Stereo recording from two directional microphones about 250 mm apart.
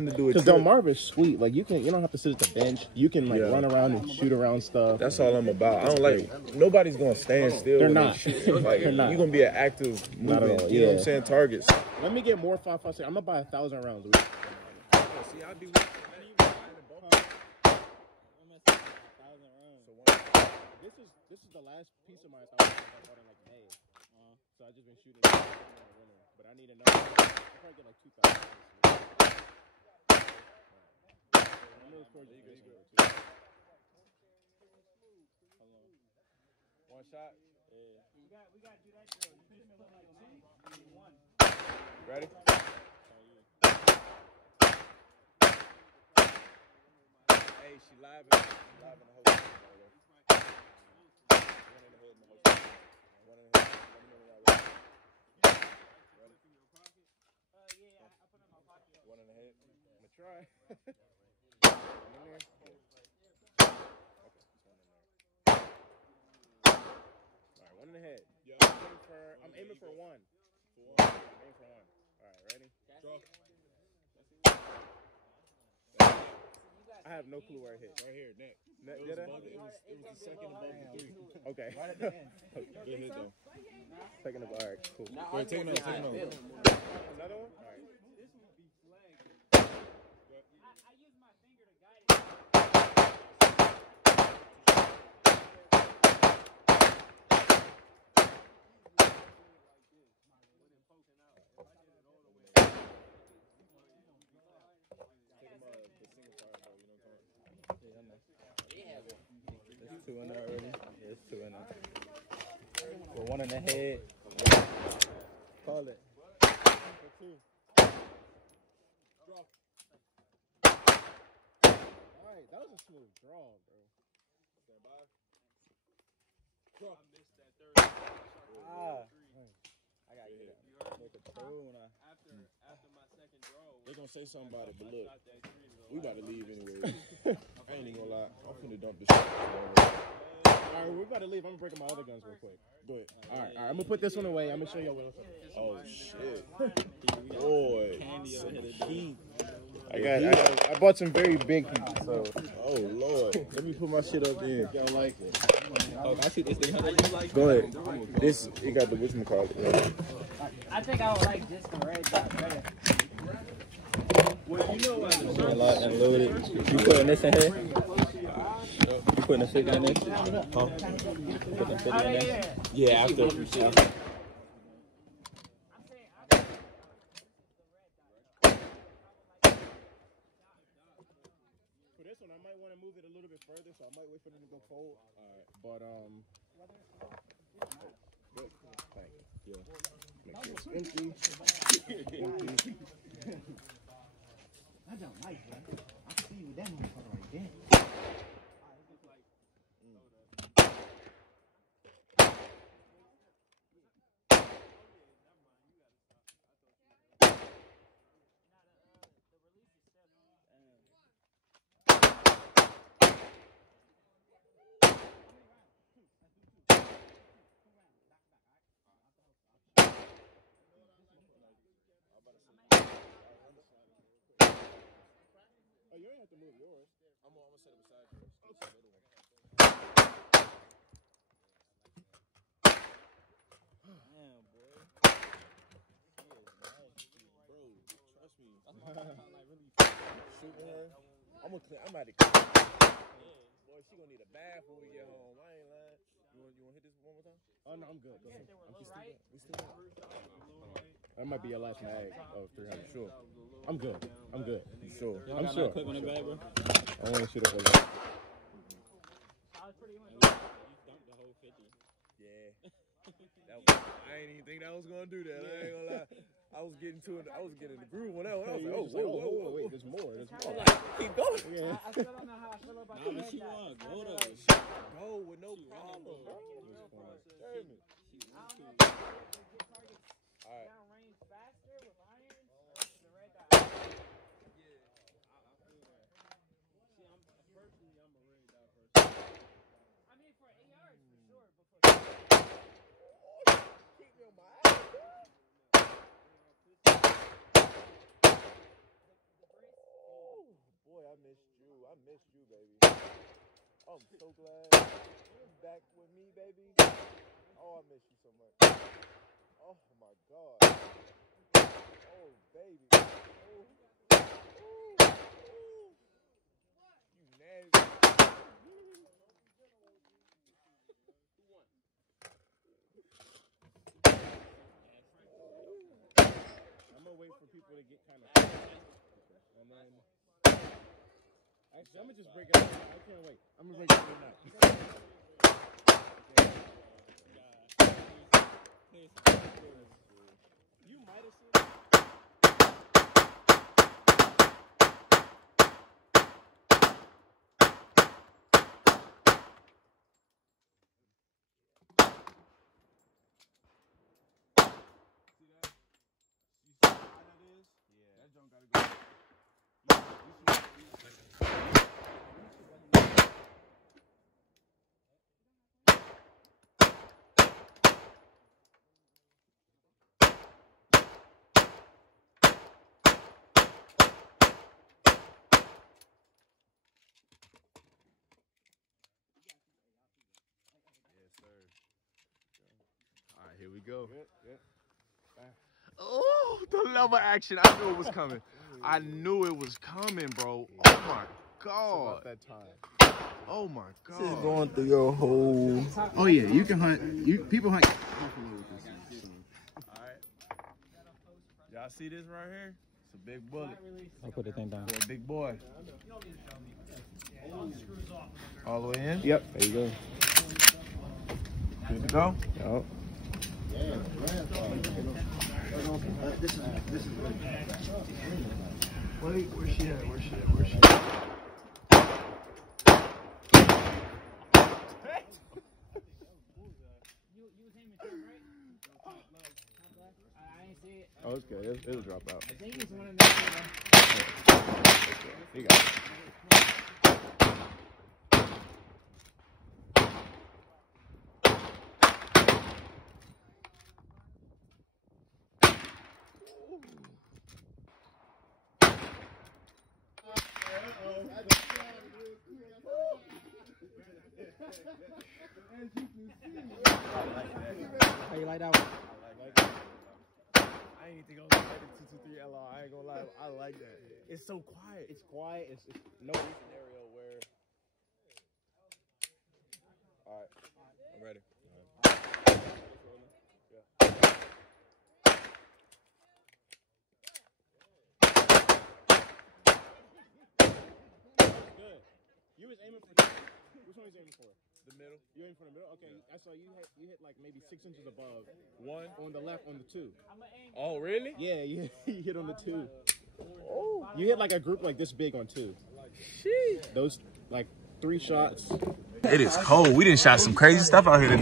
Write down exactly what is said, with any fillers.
to do it. Because Delmarva is sweet. Like you can, you don't have to sit at the bench. You can like yeah. run around and shoot around stuff. That's all I'm about. I don't like. Nobody's gonna stand still. They're not. They like They're not. You're gonna be an active movement. You yeah. know what I'm saying? Targets. Let me get more five five six. I'm gonna buy a thousand rounds a week. Oh, see, I'd be. With This is this is the last piece of my thousand I bought in like May. Uh, so I just been shooting in the winter. But I need another. I'll probably get like two thousand. One shot. Yeah. We got we got to do that drill. You just put like two, one. Ready? Hey, she live in, live in the whole thing. One in the hood in the whole thing. One in the hood. One in the hood. Ready? Uh, yeah, I put it in my pocket. One in the head. I'm going to try. One in there. Okay, this one in there. All right, one in the head. Yeah. I'm aiming for, I'm aiming for one. I'm aiming for one. All right, ready? Draw. I have no clue where it hit. Right here, neck. Neck it, was above it. It, was, it was the second above the three. Okay. Right at the end. Good hit, though. Second above. All right, cool. Now, wait, take another, take another. Another one? All right. This one be flagged. I, I use my finger to guide it. There's two in there already. There's two in there. Well, one in the head. Call it. Two. Draw. Alright, that was a smooth draw, bro. Stand by. Draw. I missed that third. Ah. I got you. Make a throw when I. After, after my second draw. They're gonna say something about it, but look. We about to leave anyway. I ain't even gonna lie. I'm finna dump this shit. Alright, we're about to leave. I'm breaking my other guns real quick. Go ahead. Alright, alright. I'm gonna put this one away. I'm gonna show y'all what else. Oh shit. Boy. Heat. I got, I got I bought some very big heat, so. Oh Lord. Let me put my shit up there. Y'all like it. Oh, I see this thing. Go ahead. This it got the whatchamacallit. Yeah. I think I would like this one right better. Well, you know what? Locked and loaded. You putting this in here? You putting the figure in this? Huh? You putting the figure in there? Yeah, after. after. For this one, I might want to move it a little bit further, so I might wait for them to go cold. All right. But, um. Good. Thank you. Yeah. Make sure it's empty. Empty. I don't like that. I can see with that motherfucker right there. Oh, you ain't have to move yours. I'm gonna set it beside you. Okay. Damn, boy. Bro, trust me. Shooting her. I'm gonna clean. I'm about to clean. Boy, she gonna need a bath when we get home. I ain't lying. You want, you want to hit this one more time? Oh, no, I'm good. Go ahead. I'm still good. We still good. That might be your last mag of three hundred. Sure. I'm good. I'm good. You sure? I'm sure. Clip on the bag, bro. I want to shoot up like that. I was pretty much. You dumped the whole fifty. Yeah. That was, I ain't even think that was gonna do that. I ain't gonna lie. I was getting to it. I was getting the groove when I was. I was like, oh, whoa, whoa, whoa, wait, there's more. There's more. Like, keep going. Yeah. I, I still don't know how I feel about nah, that. She want go though. She go with no problem, bro. Damn it. I don't know if they get targets down range faster with irons or the red dot. Yeah, I, I feel that. See, I'm personally, I'm a red dot person. I mean, for A Rs for sure, but for keep me on my ass, bro. Oh, boy, I missed you. I missed you, baby. I'm so glad you're back with me, baby. Oh, I miss you so much. Oh, my God. Oh, baby. Oh. Oh. Oh. You nasty. I'm gonna wait for people to get kind of and then actually I'm gonna just break it up. I can't wait. I'm gonna break it up now. You might have seen it. That junk gotta go. Yes, sir. All right, here we go. Good, good. Bye. Oh, the level action. I knew it was coming. I knew it was coming, bro. Oh, my God. That time. Oh, my God. This is going through your whole... Oh, yeah. You can hunt. You People hunt. All right. Y'all see this right here? It's a big bullet. I'll put the thing down. For a big boy. All the way in? Yep. There you go. Good to go? Yep. Yeah. Uh, this is this is good. Wait, where's she at? Where's she at? Where's she at? you you was aiming top right? Top left. I ain't see it. Oh, it's good. It'll, it'll drop out. I think it's one of them. You got it. How you like that one? I like that. I ain't think I was gonna two two three L R. I ain't gonna lie. I like that. It's so quiet. It's quiet. It's, it's no scenario where. All right. I'm ready. All right. Yeah. Good. You was aiming for which one was you aiming for? The middle. You aiming for the middle? Okay. Yeah. I saw you hit you hit like maybe six inches above. One on the left on the two. Oh really? Yeah, you, you hit on the two. Oh. You hit like a group like this big on two. Sheesh. Those like three shots. It is cold. We done shot some crazy stuff out here today.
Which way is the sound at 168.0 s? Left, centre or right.
Right.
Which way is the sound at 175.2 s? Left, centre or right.
Centre.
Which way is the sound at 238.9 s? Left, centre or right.
Right.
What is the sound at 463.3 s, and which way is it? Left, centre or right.
A man's voice, centre.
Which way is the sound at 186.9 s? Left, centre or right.
Right.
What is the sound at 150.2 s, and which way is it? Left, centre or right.
Speech, right.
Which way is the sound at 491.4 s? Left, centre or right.
Centre.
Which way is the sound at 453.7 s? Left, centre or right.
Centre.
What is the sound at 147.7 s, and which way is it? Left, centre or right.
Speech, right.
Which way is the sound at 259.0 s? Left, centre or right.
Centre.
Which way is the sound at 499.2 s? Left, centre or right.
Centre.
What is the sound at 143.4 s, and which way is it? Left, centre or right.
Speech, right.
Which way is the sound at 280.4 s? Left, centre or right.
Centre.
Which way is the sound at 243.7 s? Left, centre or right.
Centre.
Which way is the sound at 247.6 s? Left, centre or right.
Right.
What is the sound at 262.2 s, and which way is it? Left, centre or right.
Speech, centre.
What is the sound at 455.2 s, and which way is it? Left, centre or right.
Speech, centre.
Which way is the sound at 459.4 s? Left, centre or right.
Centre.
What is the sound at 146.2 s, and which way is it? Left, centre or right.
Speech, right.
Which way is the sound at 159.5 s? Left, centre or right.
Right.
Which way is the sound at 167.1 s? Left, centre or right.
Centre.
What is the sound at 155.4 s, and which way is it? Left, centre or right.
Speech, right.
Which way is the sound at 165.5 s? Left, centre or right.
Centre.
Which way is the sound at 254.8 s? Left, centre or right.
Centre.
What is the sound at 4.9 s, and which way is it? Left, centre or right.
Speech, centre.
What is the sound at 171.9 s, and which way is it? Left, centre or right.
Speech, centre.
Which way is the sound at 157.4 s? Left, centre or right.
Centre.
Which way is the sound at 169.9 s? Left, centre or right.
Right.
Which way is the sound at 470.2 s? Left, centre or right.
Centre.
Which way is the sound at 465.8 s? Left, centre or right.
Centre.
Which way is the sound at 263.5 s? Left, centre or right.
Centre.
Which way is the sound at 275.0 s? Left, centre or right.
Centre.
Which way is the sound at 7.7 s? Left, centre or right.
Right.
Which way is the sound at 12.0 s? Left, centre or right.
Centre.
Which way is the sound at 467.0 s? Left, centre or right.
Centre.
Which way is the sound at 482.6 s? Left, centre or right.
Right.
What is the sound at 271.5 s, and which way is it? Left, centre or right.
Speech, centre.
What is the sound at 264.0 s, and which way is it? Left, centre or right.
Speech, centre.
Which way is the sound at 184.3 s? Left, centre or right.
Right.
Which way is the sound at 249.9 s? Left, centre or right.
Right.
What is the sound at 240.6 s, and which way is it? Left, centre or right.
Speech, centre.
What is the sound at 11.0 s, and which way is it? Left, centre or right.
Speech, centre.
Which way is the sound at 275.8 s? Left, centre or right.
Right.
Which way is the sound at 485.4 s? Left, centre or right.
Right.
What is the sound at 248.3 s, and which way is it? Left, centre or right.
Speech, centre.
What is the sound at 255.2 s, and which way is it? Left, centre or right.
Speech, right.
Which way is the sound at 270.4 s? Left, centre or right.
Centre.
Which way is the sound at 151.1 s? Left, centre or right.
Right.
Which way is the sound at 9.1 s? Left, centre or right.
Centre.